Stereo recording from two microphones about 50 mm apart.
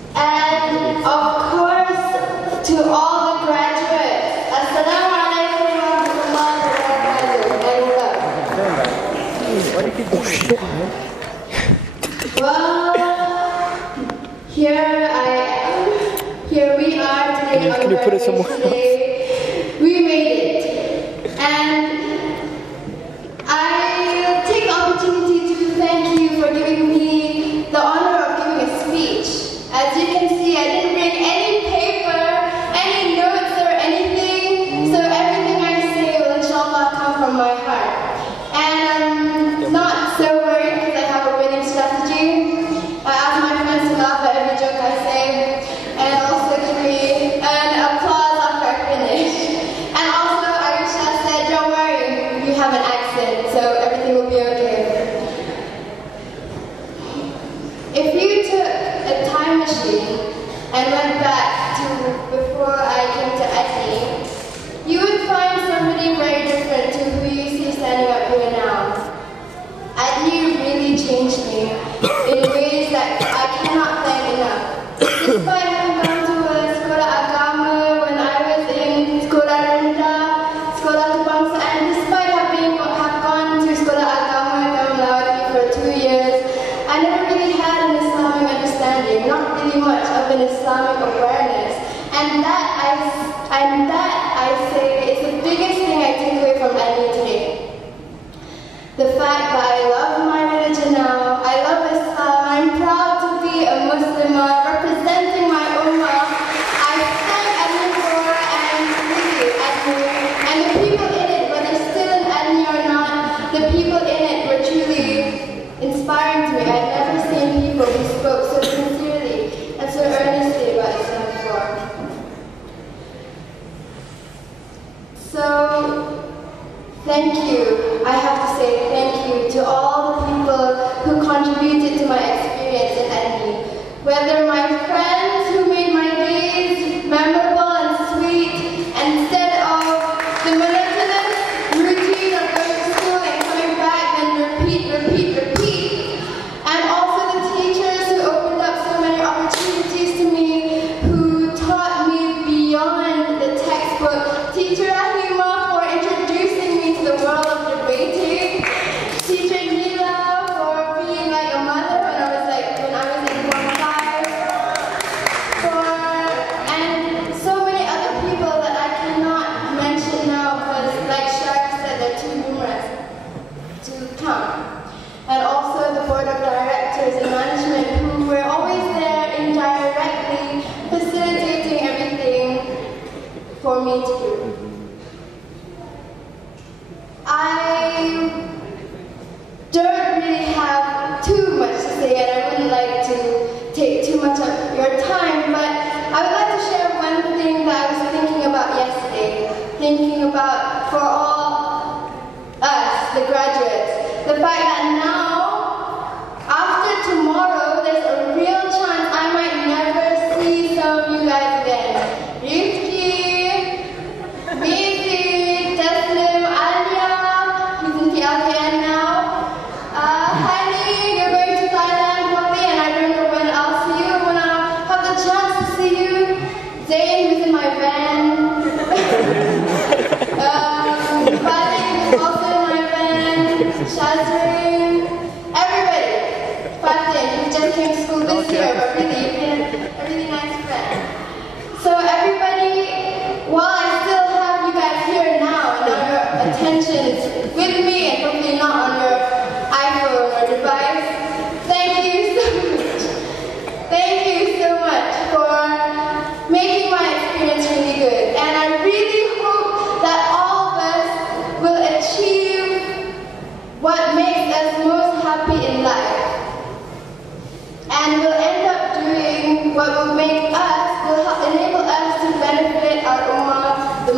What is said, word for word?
And of course, to all the graduates, Assalamu alaikum wa rahmatullahi wa barakatuh. Well, here I am. Here we are today on the graduation day. We made it. And I take the opportunity to thank you for giving me the honor of giving a speech. As you can see, I didn't bring any paper, any notes or anything, so everything I say will inshallah come from my heart. And I'm not so worried because I have a winning strategy. I ask my friends to laugh at every joke I say, and also give me an applause after I finish. And also, Aisha said, don't worry, you have an accent, so everything will be okay. If you took a time machine and went back to before I came to Eti, you would find somebody very different to who you see standing up here now. Eti really changed me in ways that I cannot thank enough. Despite having gone to a Sekolah Agama when I was in Sekolah Rendah, Sekolah Kebangsaan, and despite having have gone to Sekolah Agama Agama Melawati for two years, I never really had an Islamic understanding, not really much of an Islamic awareness. And that I, and that I say is the biggest thing I take away from Eti today. The fact that I love my religion now, I love Islam, I'm proud to be a Muslimah representing my ummah. I thank Eti for and really Eti and the people in it, whether still in Eti or not, the people in it were truly inspiring to me. I've never seen people who spoke so sincerely and so earnestly about Islam before. So, thank you. I have to say thank you to all the people who contributed to my experience in Eti. Whether my friends who made my days memorable and sweet, instead of the monotonous routine of going to school and coming back and repeat, repeat, repeat. And also the teachers who opened up so many opportunities to me, who taught me beyond the textbook. Teacher Rahima for introducing me to the world of debating. Teacher Nila for being like a mother when I was like when I was in form five. For and so many other people that I cannot mention now because, like Shaq said, they're too numerous to count. And also the board of directors and management who were always there indirectly facilitating everything for me to do. I don't really have too much to say and I wouldn't like to take too much of your time, but I would like to share one thing that I was thinking about yesterday, thinking about for all us, the graduates, the fact that now, after tomorrow, there's a real chance I might never see some of you guys again. Rifki, Maisie, Taslim, Alia, who's in T L K N now, uh, Hani, you're going to Thailand probably, and I don't know when I'll see you. When I have the chance to see you, Zayn, who's in my van, um, Fadi, who's also in my van, Shazrin, everybody. Fatin, who just came to school this year, but really, you've been a really nice friend. So everybody, while I still have you guys here now, and your attention is with me, and hopefully not on your iPhone or device, thank you so much. Thank you so much for making my experience really good. And I really hope that all of us will achieve what makes us most happy in life. And will end up doing what will make us, will enable us to benefit our ummah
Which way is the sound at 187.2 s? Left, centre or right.
Centre.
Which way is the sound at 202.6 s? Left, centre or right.
Centre.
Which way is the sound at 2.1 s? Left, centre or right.
Centre.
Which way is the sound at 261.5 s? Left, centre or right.
Centre.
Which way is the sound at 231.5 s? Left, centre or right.
Centre.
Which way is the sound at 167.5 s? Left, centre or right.
Centre.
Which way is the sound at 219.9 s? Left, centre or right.
Centre.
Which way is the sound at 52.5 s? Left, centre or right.
Centre.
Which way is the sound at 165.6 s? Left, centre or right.
Centre.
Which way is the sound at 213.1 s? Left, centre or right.
Centre.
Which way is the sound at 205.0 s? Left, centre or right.
Centre.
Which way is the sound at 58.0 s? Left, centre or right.
Centre.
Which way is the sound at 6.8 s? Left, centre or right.
Centre.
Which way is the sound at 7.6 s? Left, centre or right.
Centre.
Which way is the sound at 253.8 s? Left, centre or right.
Centre.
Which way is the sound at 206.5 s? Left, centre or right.
Centre.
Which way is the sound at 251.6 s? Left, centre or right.
Centre.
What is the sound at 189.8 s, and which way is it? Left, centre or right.
Female singing, centre.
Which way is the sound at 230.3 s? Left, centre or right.
Centre.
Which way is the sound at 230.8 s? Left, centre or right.
Centre.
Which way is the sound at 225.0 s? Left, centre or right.
Centre.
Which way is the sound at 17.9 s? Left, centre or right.
Centre.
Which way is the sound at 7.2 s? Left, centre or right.
Centre.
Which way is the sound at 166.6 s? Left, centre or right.
Centre.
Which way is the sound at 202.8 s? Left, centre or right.
Centre.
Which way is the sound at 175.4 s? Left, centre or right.
Centre.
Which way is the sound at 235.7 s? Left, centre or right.
Centre.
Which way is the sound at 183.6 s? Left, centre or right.
Centre.